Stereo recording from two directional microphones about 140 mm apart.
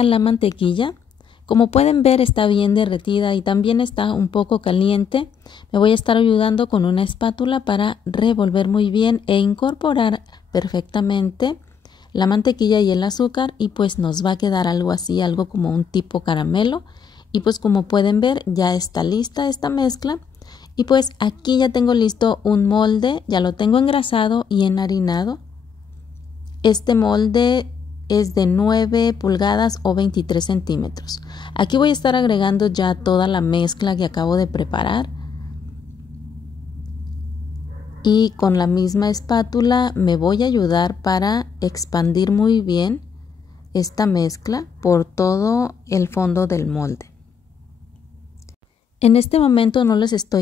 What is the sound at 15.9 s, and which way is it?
A woman's voice, 30° left (ahead or behind).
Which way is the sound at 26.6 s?
30° left (ahead or behind).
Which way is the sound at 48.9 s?
45° left (ahead or behind).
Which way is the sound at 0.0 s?
40° left (ahead or behind).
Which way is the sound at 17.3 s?
30° left (ahead or behind).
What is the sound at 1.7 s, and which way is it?
A woman's voice, 45° left (ahead or behind).